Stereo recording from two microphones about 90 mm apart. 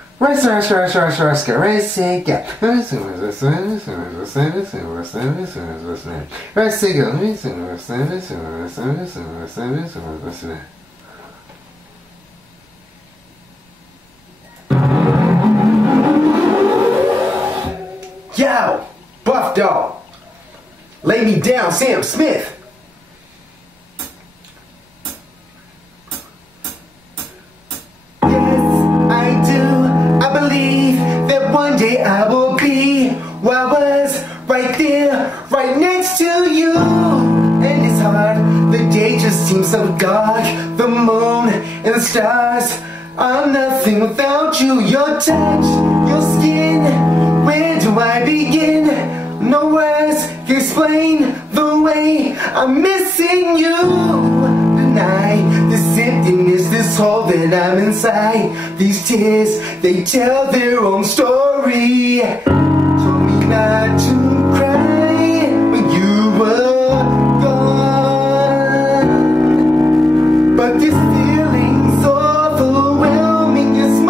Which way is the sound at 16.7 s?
25° right (ahead or behind).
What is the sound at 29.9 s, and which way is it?
Music, 20° right (ahead or behind).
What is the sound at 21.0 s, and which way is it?
A man's voice, 20° right (ahead or behind).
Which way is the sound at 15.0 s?
30° right (ahead or behind).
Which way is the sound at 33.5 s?
15° right (ahead or behind).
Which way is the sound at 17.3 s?
20° right (ahead or behind).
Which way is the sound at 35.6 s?
15° right (ahead or behind).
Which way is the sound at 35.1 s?
15° right (ahead or behind).